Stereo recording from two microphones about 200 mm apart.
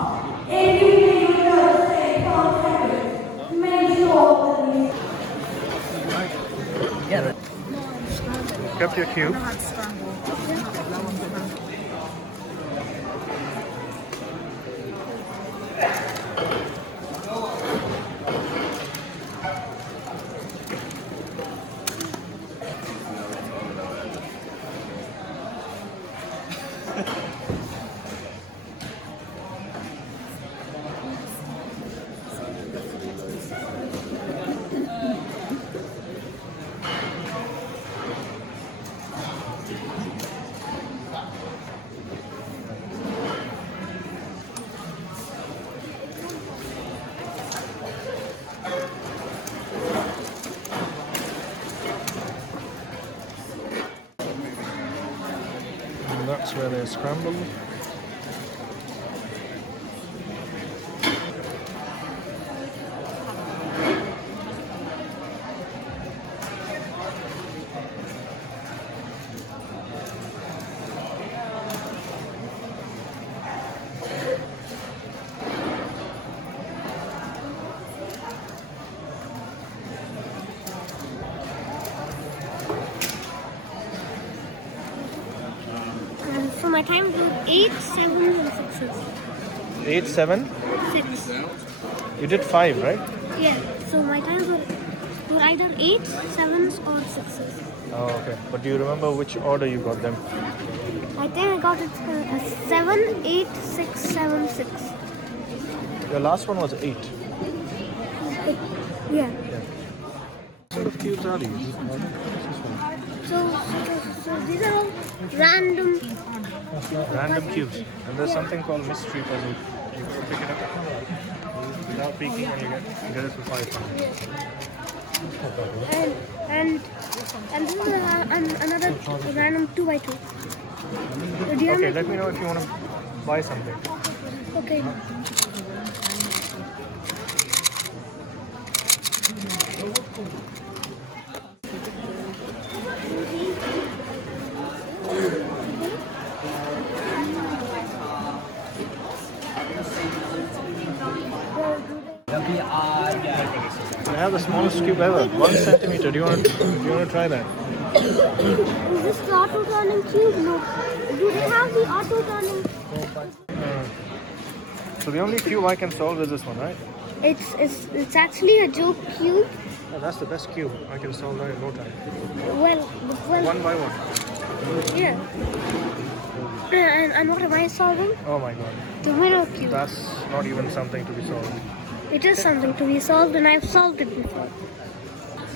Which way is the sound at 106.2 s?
Centre (ahead or behind).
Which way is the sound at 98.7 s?
5° left (ahead or behind).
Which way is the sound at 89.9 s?
Centre (ahead or behind).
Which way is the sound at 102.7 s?
20° right (ahead or behind).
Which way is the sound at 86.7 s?
30° right (ahead or behind).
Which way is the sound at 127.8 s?
45° left (ahead or behind).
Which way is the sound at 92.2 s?
Centre (ahead or behind).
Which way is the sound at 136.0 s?
25° left (ahead or behind).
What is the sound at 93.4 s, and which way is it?
Speech, 35° right (ahead or behind).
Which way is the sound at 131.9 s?
10° left (ahead or behind).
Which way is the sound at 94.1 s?
25° right (ahead or behind).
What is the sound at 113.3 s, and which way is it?
A child's voice, 50° left (ahead or behind).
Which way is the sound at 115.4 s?
50° left (ahead or behind).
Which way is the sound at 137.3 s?
15° left (ahead or behind).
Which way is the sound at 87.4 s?
35° right (ahead or behind).